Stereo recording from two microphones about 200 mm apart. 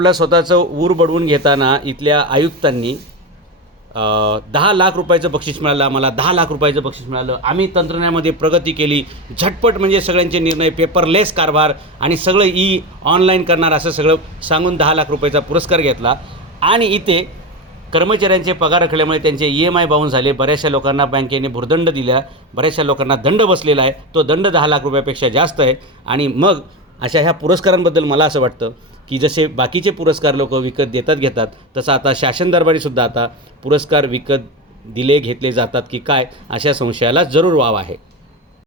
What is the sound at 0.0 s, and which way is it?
A man's voice, 20° right (ahead or behind).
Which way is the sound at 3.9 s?
25° right (ahead or behind).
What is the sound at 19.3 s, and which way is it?
Speech, 20° right (ahead or behind).